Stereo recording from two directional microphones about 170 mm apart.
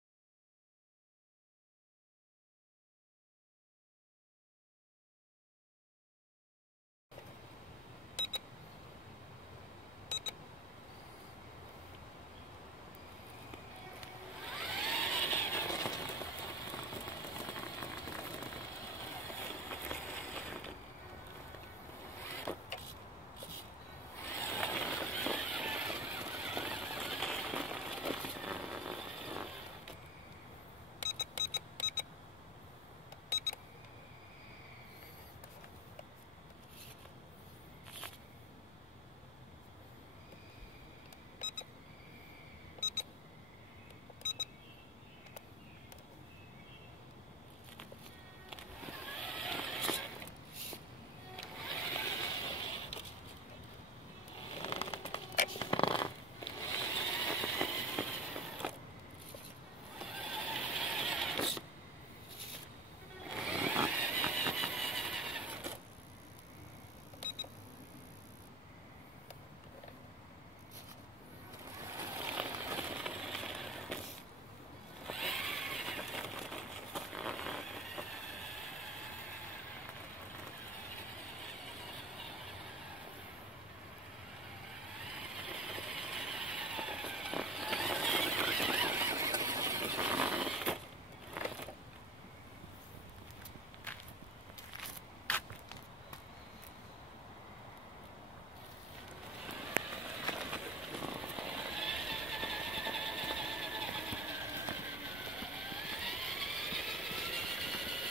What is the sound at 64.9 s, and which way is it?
Mechanisms, centre (ahead or behind).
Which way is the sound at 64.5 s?
Centre (ahead or behind).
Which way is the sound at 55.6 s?
30° left (ahead or behind).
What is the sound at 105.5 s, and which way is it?
Vehicle, 5° right (ahead or behind).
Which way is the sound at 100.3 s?
5° right (ahead or behind).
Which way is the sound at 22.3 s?
15° left (ahead or behind).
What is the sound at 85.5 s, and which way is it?
Vehicle, 5° right (ahead or behind).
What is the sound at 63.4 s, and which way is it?
Vehicle, 10° right (ahead or behind).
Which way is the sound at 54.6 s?
35° left (ahead or behind).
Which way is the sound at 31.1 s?
60° left (ahead or behind).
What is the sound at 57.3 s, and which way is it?
Vehicle, centre (ahead or behind).